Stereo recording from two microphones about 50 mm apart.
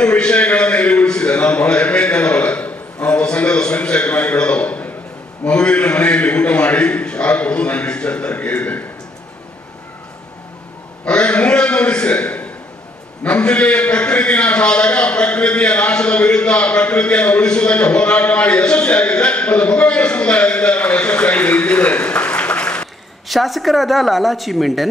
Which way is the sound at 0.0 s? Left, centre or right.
Left.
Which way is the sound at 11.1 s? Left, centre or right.
Left.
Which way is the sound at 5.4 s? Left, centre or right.
Left.